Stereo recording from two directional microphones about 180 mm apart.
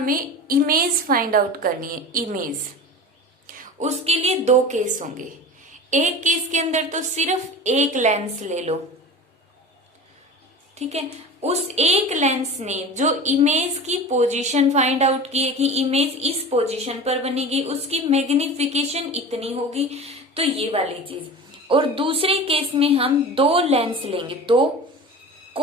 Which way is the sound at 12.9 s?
40° right (ahead or behind).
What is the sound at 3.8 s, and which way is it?
A woman's voice, 35° right (ahead or behind).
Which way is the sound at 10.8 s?
35° right (ahead or behind).